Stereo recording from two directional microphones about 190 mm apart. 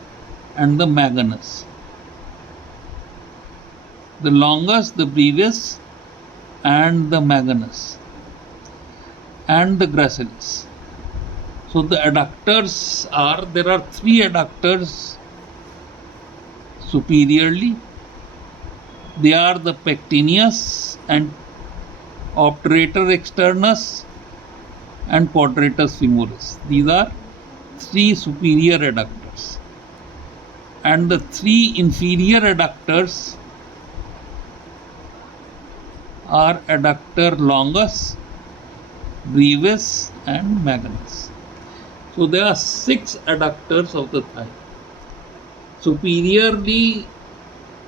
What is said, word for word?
and the manganese. The longus, the brevis, and the manganese, and the gracilis. So the adductors are, there are three adductors superiorly. They are the pectineus and obturator externus and quadratus femoris. These are three superior adductors. And the three inferior adductors are adductor longus, brevis, and manganese. So there are six adductors of the thigh. Superiorly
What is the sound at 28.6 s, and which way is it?
A man's voice, 40° right (ahead or behind).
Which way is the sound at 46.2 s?
20° right (ahead or behind).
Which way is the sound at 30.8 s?
40° right (ahead or behind).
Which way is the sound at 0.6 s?
35° right (ahead or behind).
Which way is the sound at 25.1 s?
40° right (ahead or behind).